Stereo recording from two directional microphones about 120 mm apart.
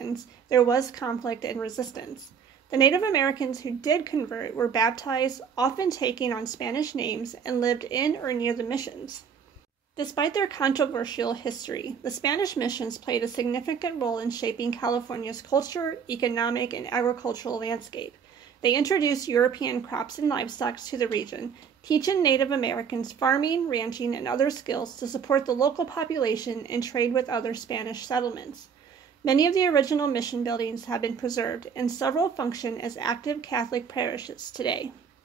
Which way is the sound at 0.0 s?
30° left (ahead or behind).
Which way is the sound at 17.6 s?
35° left (ahead or behind).